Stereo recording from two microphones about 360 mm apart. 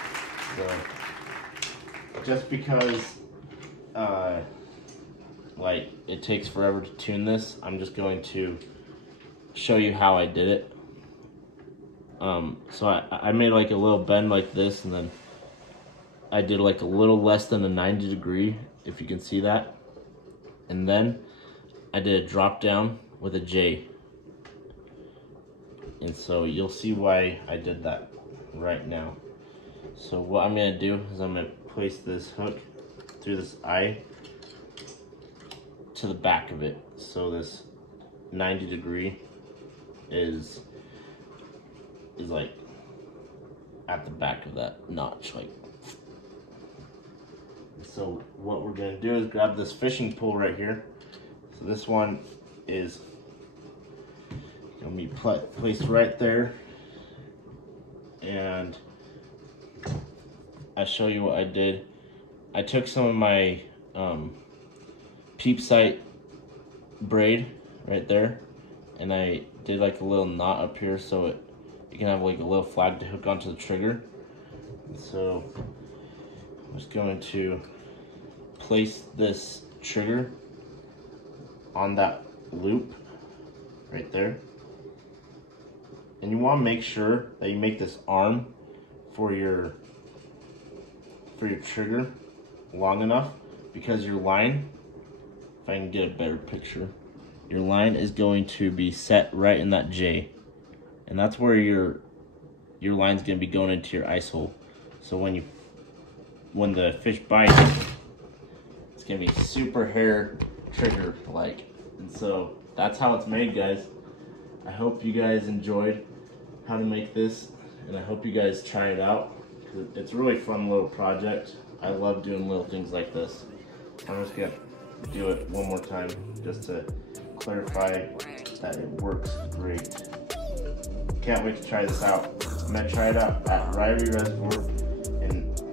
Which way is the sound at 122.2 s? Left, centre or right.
Centre.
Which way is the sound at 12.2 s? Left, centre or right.
Centre.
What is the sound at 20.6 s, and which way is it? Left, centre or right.
Speech, centre.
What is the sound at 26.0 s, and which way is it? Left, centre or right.
Speech, centre.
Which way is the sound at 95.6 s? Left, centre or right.
Centre.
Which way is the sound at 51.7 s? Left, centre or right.
Centre.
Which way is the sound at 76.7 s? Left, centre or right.
Centre.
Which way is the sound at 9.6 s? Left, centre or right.
Centre.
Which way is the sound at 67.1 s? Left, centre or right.
Centre.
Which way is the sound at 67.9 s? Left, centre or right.
Centre.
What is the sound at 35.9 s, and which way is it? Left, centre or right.
Speech, centre.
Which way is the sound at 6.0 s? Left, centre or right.
Centre.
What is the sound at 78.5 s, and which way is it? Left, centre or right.
Speech, centre.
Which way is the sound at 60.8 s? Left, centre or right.
Centre.